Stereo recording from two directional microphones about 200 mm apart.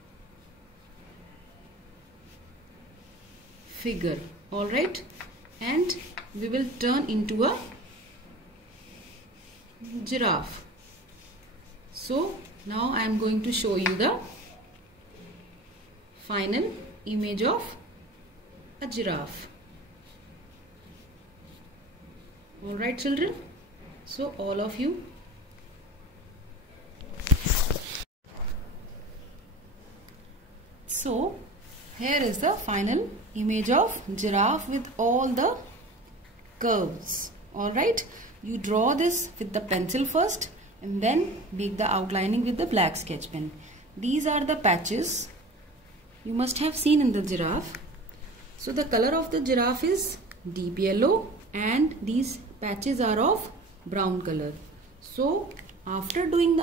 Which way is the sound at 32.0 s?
40° right (ahead or behind).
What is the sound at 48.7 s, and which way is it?
A woman's voice, 45° right (ahead or behind).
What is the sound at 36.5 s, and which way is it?
Speech, 40° right (ahead or behind).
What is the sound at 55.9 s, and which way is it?
A woman's voice, 35° right (ahead or behind).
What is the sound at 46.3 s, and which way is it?
A woman's voice, 30° right (ahead or behind).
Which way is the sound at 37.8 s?
40° right (ahead or behind).